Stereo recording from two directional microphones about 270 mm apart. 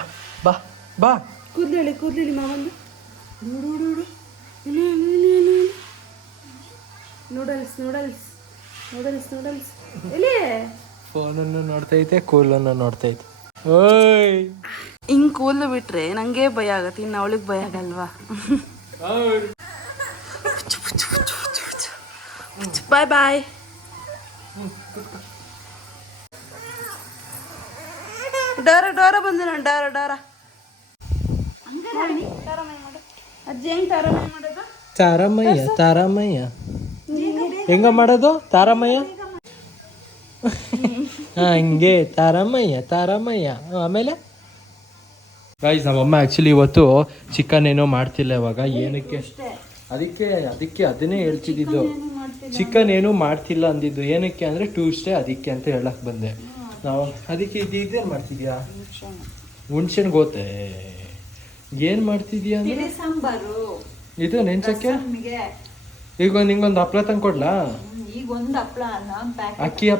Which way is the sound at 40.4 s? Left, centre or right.
Centre.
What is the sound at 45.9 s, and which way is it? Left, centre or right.
Speech, centre.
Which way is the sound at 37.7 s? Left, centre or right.
Centre.